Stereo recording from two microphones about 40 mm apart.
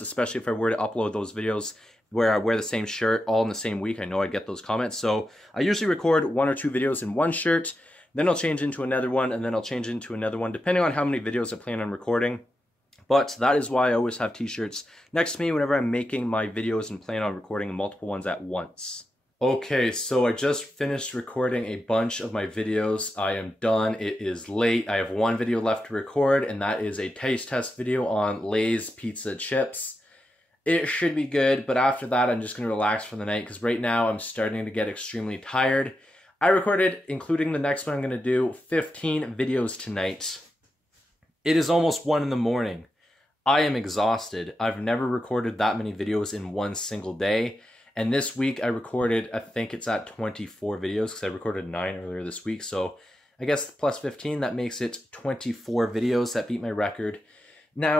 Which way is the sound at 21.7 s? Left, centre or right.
Centre.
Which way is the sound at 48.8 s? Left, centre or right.
Left.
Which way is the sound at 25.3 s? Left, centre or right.
Left.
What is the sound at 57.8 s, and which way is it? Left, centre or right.
Speech, left.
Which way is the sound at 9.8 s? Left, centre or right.
Left.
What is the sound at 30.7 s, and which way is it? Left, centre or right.
Speech, left.